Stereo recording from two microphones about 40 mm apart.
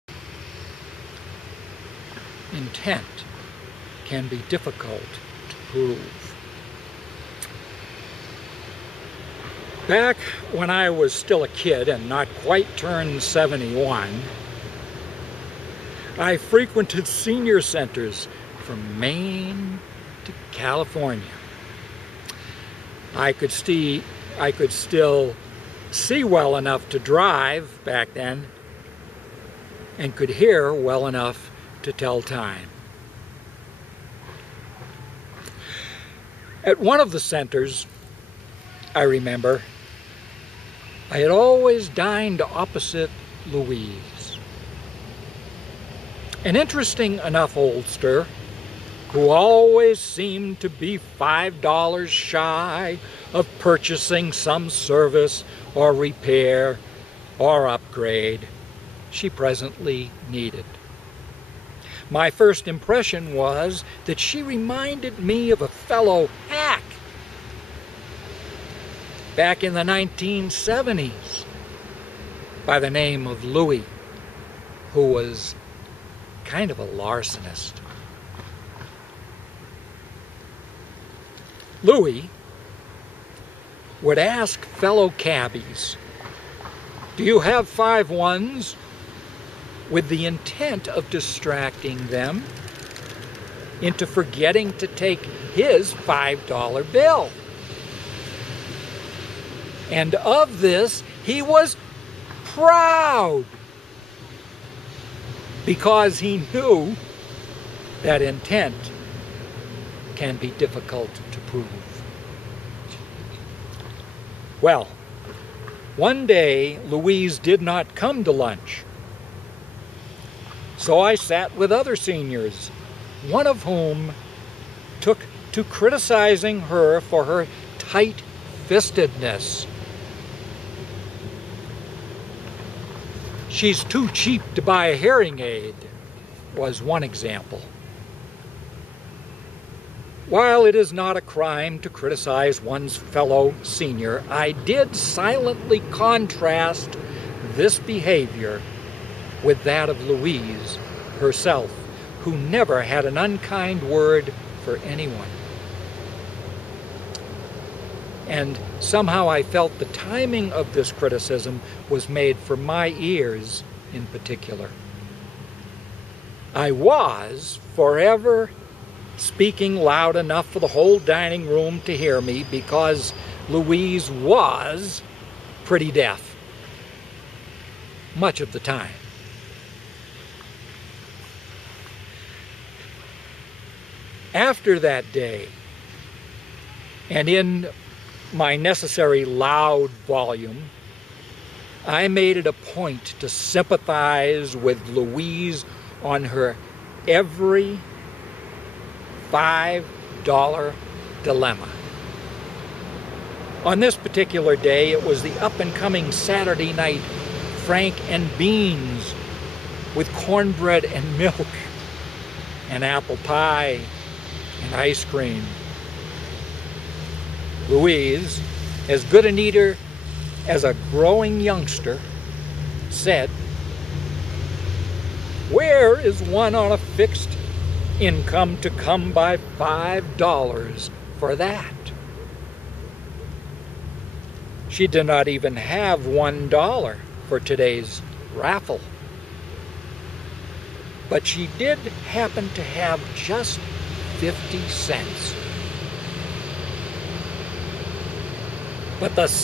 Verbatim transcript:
Intent can be difficult to prove. Back when I was still a kid and not quite turned seventy-one, I frequented senior centers from Maine to California. I could see, I could still see well enough to drive back then, and could hear well enough to tell time. At one of the centers, I remember, I had always dined opposite Louise, an interesting enough oldster who always seemed to be five dollars shy of purchasing some service or repair or upgrade she presently needed. My first impression was that she reminded me of a fellow hack back in the nineteen seventies by the name of Louis, who was kind of a larcenist. Louis would ask fellow cabbies, "Do you have five ones?" with the intent of distracting them into forgetting to take his five dollar bill. And of this, he was proud, because he knew that intent can be difficult to prove. Well, one day Louise did not come to lunch, so I sat with other seniors, one of whom took to criticizing her for her tight-fistedness. "She's too cheap to buy a hearing aid," was one example. While it is not a crime to criticize one's fellow senior, I did silently contrast this behavior with that of Louise herself, who never had an unkind word for anyone. And somehow I felt the timing of this criticism was made for my ears in particular. I was forever speaking loud enough for the whole dining room to hear me, because Louise was pretty deaf much of the time. After that day, and in my necessary loud volume, I made it a point to sympathize with Louise on her every five dollar dilemma. On this particular day, it was the up-and-coming Saturday night Frank and beans with cornbread and milk and apple pie and ice cream. Louise, as good an eater as a growing youngster, said, "Where is one on a fixed income to come by five dollars for that?" She did not even have one dollar for today's raffle. But she did happen to have just fifty cents. But the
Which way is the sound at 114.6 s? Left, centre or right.
Right.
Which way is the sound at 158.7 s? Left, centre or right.
Right.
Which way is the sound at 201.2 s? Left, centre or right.
Right.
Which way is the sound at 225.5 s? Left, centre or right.
Centre.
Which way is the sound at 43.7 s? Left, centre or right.
Right.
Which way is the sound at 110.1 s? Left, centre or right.
Right.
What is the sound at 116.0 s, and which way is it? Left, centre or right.
Speech, right.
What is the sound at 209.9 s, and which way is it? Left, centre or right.
Speech, centre.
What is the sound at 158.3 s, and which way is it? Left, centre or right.
Speech, right.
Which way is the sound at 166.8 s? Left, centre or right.
Right.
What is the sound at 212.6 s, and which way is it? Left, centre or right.
Speech, right.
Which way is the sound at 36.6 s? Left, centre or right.
Right.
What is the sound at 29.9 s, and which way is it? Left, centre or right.
Speech, centre.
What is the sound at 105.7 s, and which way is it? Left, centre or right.
Speech, right.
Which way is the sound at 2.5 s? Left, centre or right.
Right.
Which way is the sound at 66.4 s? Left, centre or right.
Right.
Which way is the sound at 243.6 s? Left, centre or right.
Centre.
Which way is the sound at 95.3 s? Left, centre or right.
Right.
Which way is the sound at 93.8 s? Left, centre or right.
Right.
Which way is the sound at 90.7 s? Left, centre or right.
Centre.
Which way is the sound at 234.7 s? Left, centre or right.
Right.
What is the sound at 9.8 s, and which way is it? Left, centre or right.
Speech, centre.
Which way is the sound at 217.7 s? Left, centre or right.
Right.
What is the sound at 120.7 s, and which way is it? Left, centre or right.
Speech, right.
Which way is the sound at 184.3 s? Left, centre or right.
Right.